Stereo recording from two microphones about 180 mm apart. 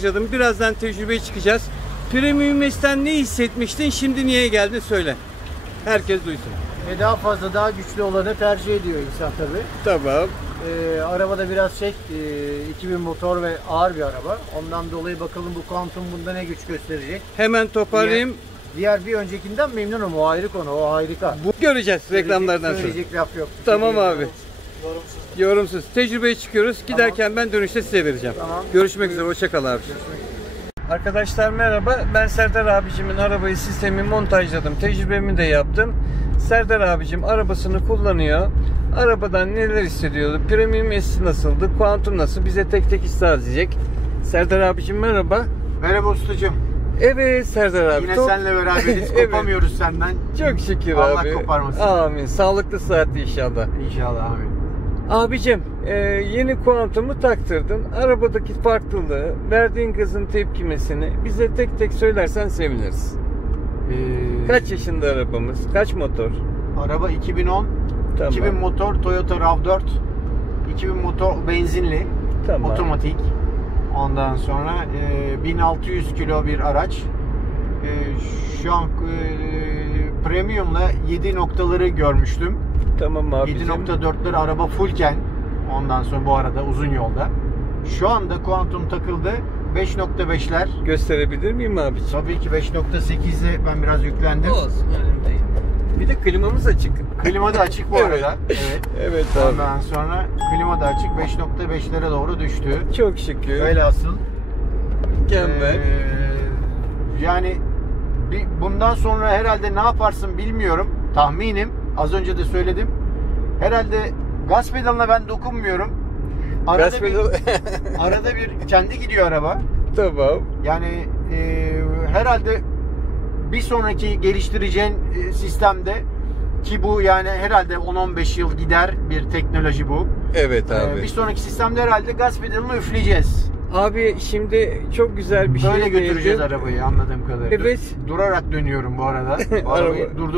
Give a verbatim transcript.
Birazdan tecrübe çıkacağız. Premium Mest'ten ne hissetmiştin? Şimdi niye geldin? Söyle. Herkes duysun. E daha fazla, daha güçlü olanı tercih ediyor insan tabii. Tamam. E, arabada biraz şey, e, iki bin motor ve ağır bir araba. Ondan dolayı bakalım bu Quantum bunda ne güç gösterecek. Hemen toparlayayım. Diğer, diğer bir öncekinden memnunum. O ayrı konu. O harika. Bu göreceğiz reklamlardan sonra. Söyleyecek laf yok. Tamam abi. Yorumsuz. Yorumsuz. Tecrübeye çıkıyoruz. Giderken tamam. Ben dönüşte size vereceğim. Tamam. Görüşmek üzere. Hoşça kal abi. Arkadaşlar merhaba. Ben Serdar abicimin arabayı, sistemi montajladım. Tecrübemi de yaptım. Serdar abicim arabasını kullanıyor. Arabadan neler hissediyordu? Premium S nasıldı? Quantum nasıl? Bize tek tek izah edecek. Serdar abicim merhaba. Merhaba ustacığım. Evet Serdar abi. Yine çok... seninle beraberiz. Kopamıyoruz evet. Senden. Çok şükür Allah abi. Allah koparmasın. Amin. Sağlıklı saatli inşallah. İnşallah abi. Abicim e, yeni Quantum'u taktırdın. Arabadaki farklılığı, verdiğin gazın tepkimesini bize tek tek söylersen seviniriz. Ee, Kaç yaşında arabamız? Kaç motor? Araba iki bin on. Tamam. iki bin motor Toyota RAV dört. iki bin motor benzinli. Tamam. Otomatik. Ondan sonra e, bin altı yüz kilo bir araç. E, şu an e, premiumla yedi noktaları görmüştüm. Tamam abi. yedi nokta dörtleri araba fullken, ondan sonra bu arada uzun yolda. Şu anda Quantum takıldı. beş nokta beşler. Gösterebilir miyim abi? Tabii ki beş nokta sekiz'e ben biraz yüklendim. Olsun, önemli değil. Bir de klimamız açık. Klima da açık bu evet. Arada. Evet. Evet abi. Ondan sonra klima da açık. beş nokta beşlere doğru düştü. Çok şükür. Öyle asıl. Mükemmel. Ee, yani bir, bundan sonra herhalde ne yaparsın bilmiyorum. Tahminim. Az önce de söyledim. Herhalde gaz pedalına ben dokunmuyorum. Arada gaz pedal... bir, arada bir kendi gidiyor araba. Tamam. Yani e, herhalde bir sonraki geliştireceğin sistemde, ki bu yani herhalde on on beş yıl gider bir teknoloji bu. Evet abi. Ee, bir sonraki sistemde herhalde gaz pedalını üfleyeceğiz. Abi şimdi çok güzel bir şey. Böyle götüreceğiz arabayı anladığım kadarıyla. Evet. Durarak dönüyorum bu arada. Arabayı durdur.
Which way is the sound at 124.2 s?
5° left (ahead or behind).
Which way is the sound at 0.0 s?
Centre (ahead or behind).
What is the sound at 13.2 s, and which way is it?
Speech, 5° left (ahead or behind).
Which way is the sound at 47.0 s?
5° right (ahead or behind).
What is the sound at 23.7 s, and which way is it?
Speech, 5° left (ahead or behind).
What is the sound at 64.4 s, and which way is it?
Speech, 10° right (ahead or behind).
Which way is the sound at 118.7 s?
55° left (ahead or behind).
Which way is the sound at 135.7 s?
5° left (ahead or behind).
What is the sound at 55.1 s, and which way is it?
Speech, 5° right (ahead or behind).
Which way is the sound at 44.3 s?
5° right (ahead or behind).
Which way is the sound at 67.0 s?
5° left (ahead or behind).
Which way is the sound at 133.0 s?
Centre (ahead or behind).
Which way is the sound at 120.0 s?
5° right (ahead or behind).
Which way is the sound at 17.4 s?
5° left (ahead or behind).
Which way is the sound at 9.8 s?
Centre (ahead or behind).